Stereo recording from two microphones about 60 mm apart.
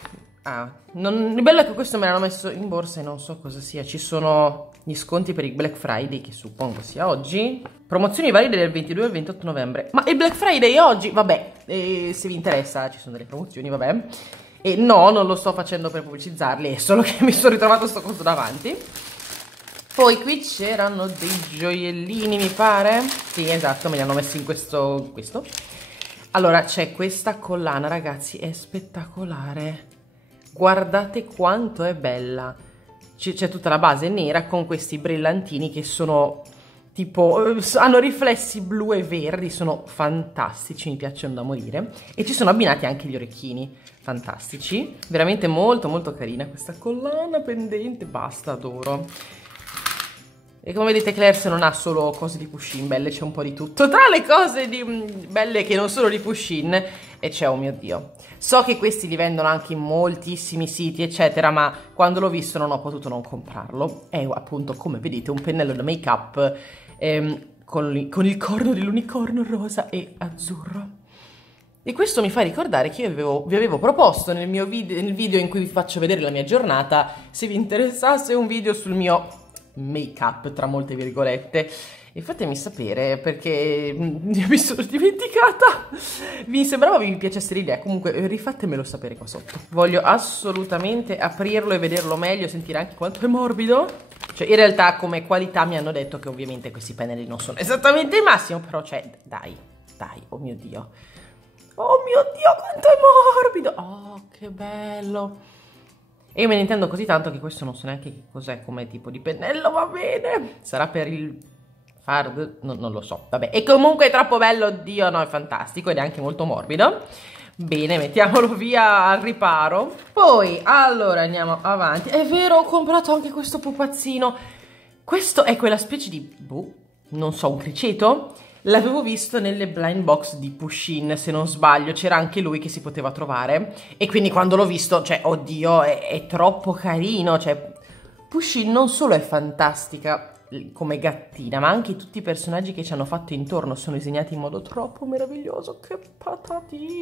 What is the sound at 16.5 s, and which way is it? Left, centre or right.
Speech, right.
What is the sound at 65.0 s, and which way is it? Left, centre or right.
Speech, right.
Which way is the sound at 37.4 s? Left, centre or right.
Right.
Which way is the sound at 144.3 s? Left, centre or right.
Right.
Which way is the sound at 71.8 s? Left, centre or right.
Centre.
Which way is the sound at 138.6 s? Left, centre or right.
Right.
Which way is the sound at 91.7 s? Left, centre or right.
Right.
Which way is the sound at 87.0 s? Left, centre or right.
Right.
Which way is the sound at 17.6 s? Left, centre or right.
Right.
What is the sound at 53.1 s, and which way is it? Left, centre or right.
Speech, right.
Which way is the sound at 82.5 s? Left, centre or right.
Left.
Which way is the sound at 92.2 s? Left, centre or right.
Right.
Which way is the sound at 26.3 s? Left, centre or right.
Right.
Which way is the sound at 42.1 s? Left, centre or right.
Right.